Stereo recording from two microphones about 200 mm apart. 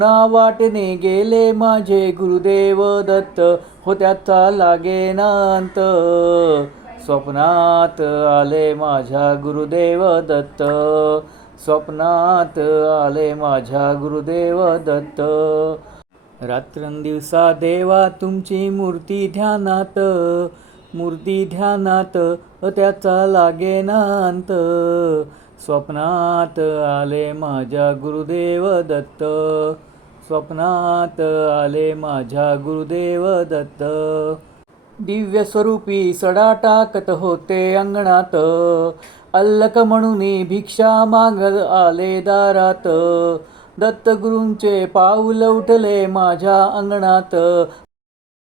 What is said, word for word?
ना वाटेने गेले माझे गुरुदेव दत्त, हो त्याचा लागे ना अंत. स्वप्नात आले माझ्या गुरुदेव दत्त, स्वप्नात आले माझ्या गुरुदेव दत्त. रात्रंदिवसा देवा तुमची मूर्ती ध्यानात, मूर्ती ध्यानात त्याचा लागे ना अंत. स्वप्नात आले माझ्या गुरुदेव दत्त, स्वप्नात आले माझ्या गुरुदेव दत्त. दिव्य स्वरूपी सडा टाकत होते अंगणात, अल्लक म्हणून भिक्षा मागत आले दारात. दत्तगुरूंचे पाऊल उठले माझ्या अंगणात,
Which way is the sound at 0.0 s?
25° right (ahead or behind).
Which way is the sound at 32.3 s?
30° right (ahead or behind).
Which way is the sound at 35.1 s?
25° right (ahead or behind).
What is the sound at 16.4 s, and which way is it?
Speech, 35° right (ahead or behind).